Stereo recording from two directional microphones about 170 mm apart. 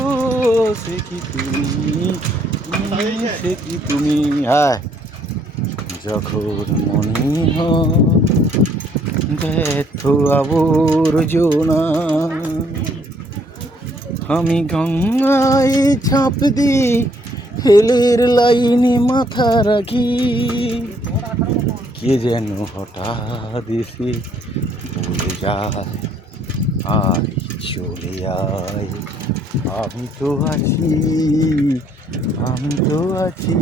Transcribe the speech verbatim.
সে কি তুমি সে কি তুমি হ্যাঁ যখন মনে হয় ব্যর্থ আবর্জনা আমি গঙ্গায় ঝাঁপ দিই হেলের লাইনে মাথা রাখি কে যেন হঠাৎ এসে বলে যায় আয় চলে আয় আমি তো আছি আমি তো আছি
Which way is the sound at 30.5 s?
20° left (ahead or behind).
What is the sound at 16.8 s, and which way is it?
Speech, 15° left (ahead or behind).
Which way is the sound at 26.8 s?
30° left (ahead or behind).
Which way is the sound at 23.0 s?
30° left (ahead or behind).